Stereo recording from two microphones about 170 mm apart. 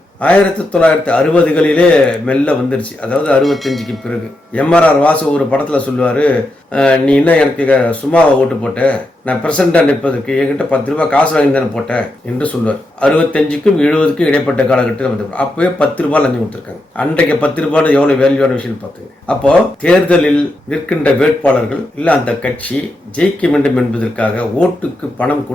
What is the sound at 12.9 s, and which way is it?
Speech, 5° left (ahead or behind).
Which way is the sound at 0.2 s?
5° left (ahead or behind).